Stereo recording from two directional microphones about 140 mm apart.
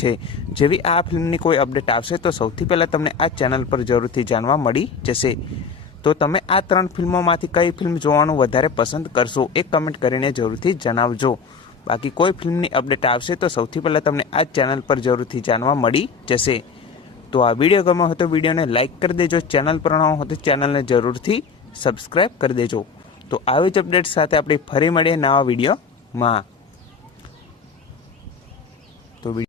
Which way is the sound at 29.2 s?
30° left (ahead or behind).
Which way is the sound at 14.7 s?
35° left (ahead or behind).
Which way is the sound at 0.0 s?
40° left (ahead or behind).